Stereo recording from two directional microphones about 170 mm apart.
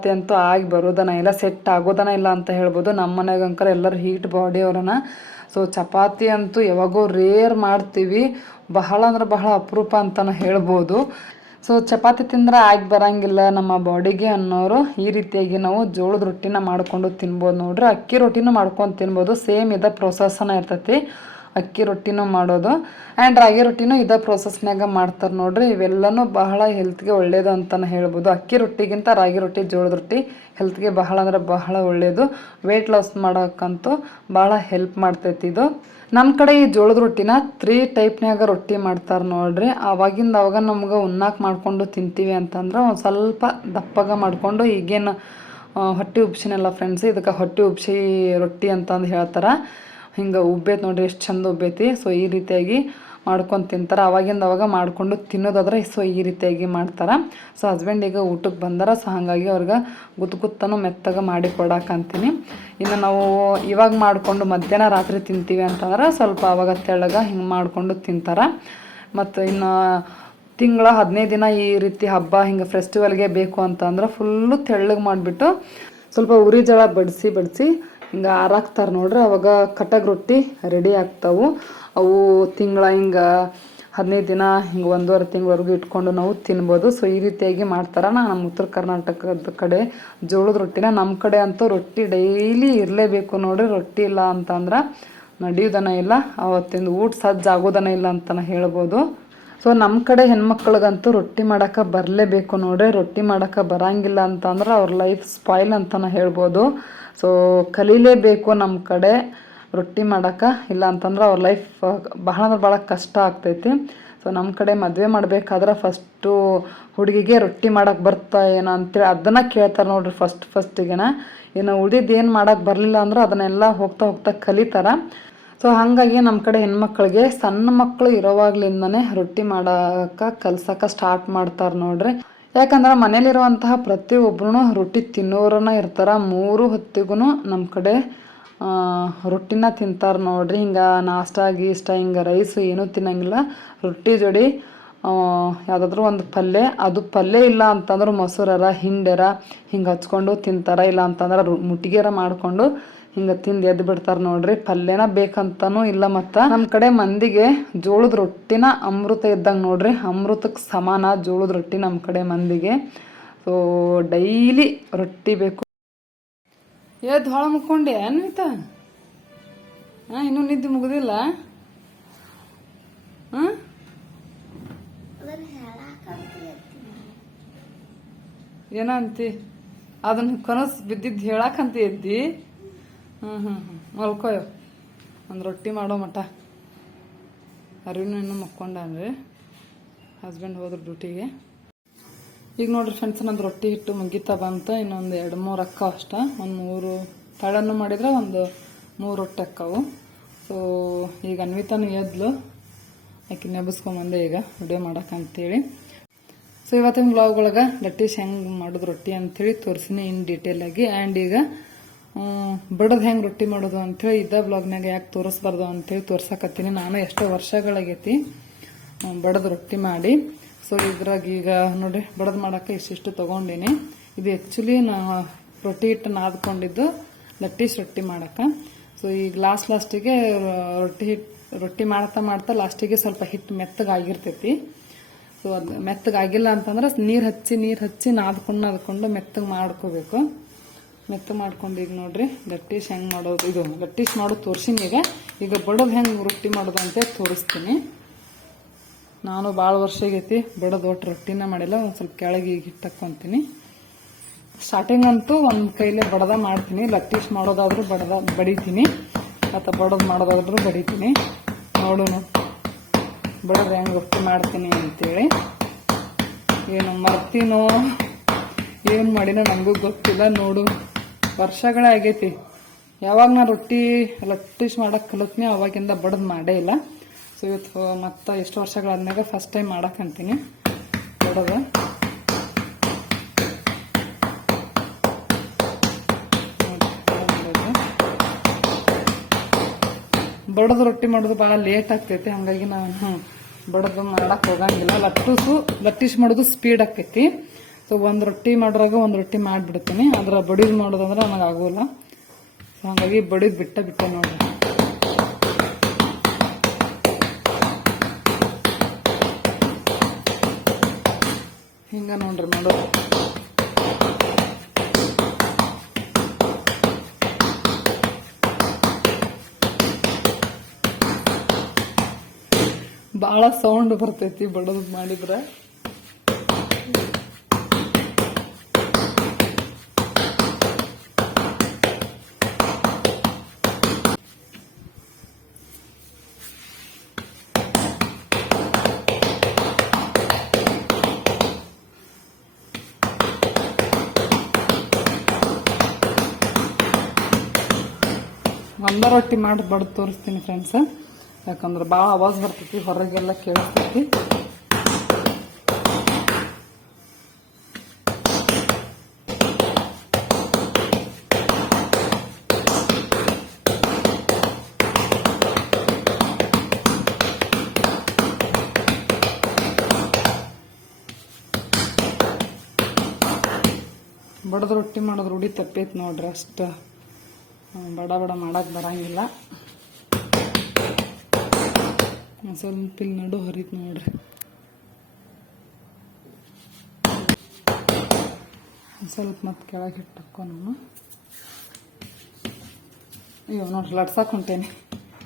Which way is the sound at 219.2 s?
55° left (ahead or behind).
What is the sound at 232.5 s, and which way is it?
A woman's voice, 50° left (ahead or behind).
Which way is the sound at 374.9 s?
50° left (ahead or behind).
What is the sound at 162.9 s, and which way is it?
Speech, 15° left (ahead or behind).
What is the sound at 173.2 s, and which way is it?
Speech, centre (ahead or behind).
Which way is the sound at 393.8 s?
45° left (ahead or behind).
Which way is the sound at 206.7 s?
50° left (ahead or behind).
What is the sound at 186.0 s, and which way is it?
A woman's voice, centre (ahead or behind).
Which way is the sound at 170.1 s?
Centre (ahead or behind).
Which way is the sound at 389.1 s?
45° left (ahead or behind).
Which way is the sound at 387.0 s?
15° right (ahead or behind).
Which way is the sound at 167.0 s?
Centre (ahead or behind).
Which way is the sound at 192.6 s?
35° left (ahead or behind).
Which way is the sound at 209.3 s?
50° left (ahead or behind).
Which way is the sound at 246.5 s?
5° left (ahead or behind).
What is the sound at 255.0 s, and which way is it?
A woman's voice, 50° left (ahead or behind).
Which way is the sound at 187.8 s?
Centre (ahead or behind).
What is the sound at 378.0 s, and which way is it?
Speech, 45° left (ahead or behind).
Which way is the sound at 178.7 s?
Centre (ahead or behind).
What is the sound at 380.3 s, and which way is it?
Tap, centre (ahead or behind).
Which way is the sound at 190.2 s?
5° left (ahead or behind).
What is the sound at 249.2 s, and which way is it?
A woman's voice, 30° left (ahead or behind).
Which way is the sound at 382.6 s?
50° left (ahead or behind).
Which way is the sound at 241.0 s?
45° left (ahead or behind).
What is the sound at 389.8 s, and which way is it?
A woman's voice, 25° left (ahead or behind).